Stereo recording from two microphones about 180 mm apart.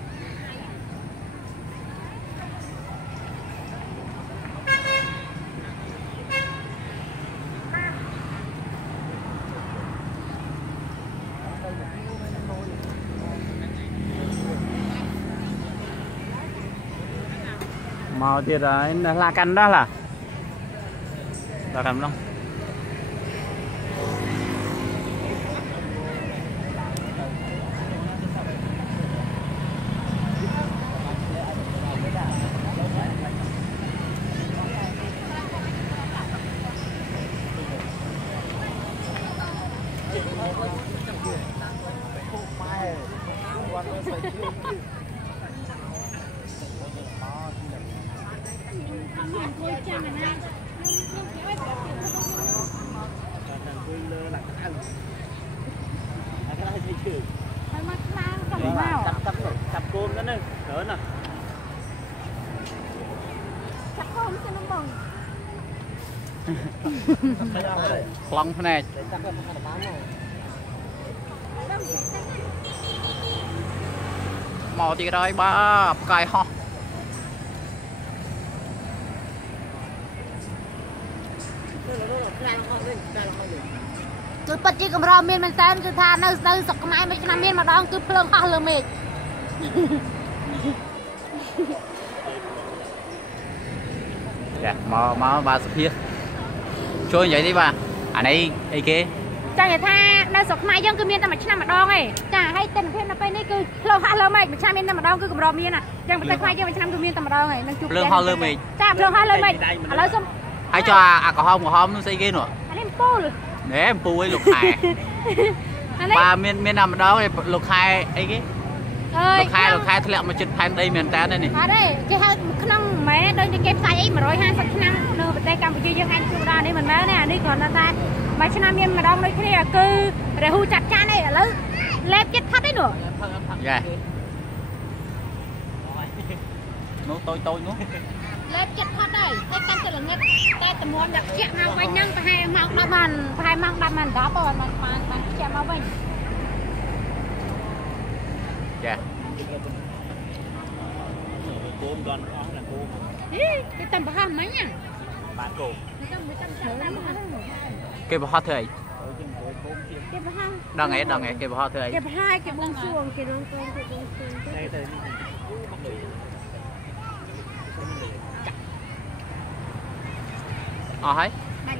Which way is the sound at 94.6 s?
15° right (ahead or behind).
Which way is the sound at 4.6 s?
60° left (ahead or behind).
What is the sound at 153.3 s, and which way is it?
Speech, 45° right (ahead or behind).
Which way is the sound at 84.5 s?
20° right (ahead or behind).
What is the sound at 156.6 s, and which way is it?
Speech, 50° right (ahead or behind).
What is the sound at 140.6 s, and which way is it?
Speech, 35° left (ahead or behind).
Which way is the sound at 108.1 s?
Centre (ahead or behind).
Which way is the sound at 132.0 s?
10° right (ahead or behind).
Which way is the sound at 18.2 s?
20° left (ahead or behind).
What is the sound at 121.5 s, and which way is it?
Speech, 20° right (ahead or behind).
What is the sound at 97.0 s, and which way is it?
Speech, centre (ahead or behind).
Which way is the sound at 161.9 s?
45° right (ahead or behind).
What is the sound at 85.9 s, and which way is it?
Speech, 15° right (ahead or behind).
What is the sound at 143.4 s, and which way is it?
Speech, 10° right (ahead or behind).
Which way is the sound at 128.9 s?
10° right (ahead or behind).